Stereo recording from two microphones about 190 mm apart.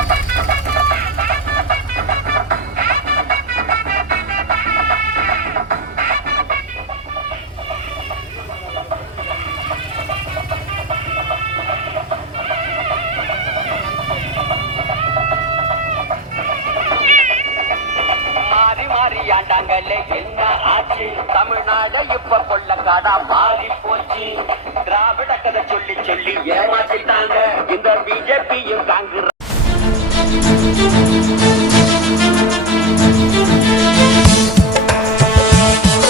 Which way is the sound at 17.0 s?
40° right (ahead or behind).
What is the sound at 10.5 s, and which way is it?
Music, 35° right (ahead or behind).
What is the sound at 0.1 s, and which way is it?
Music, 55° right (ahead or behind).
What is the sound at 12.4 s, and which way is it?
Music, 30° right (ahead or behind).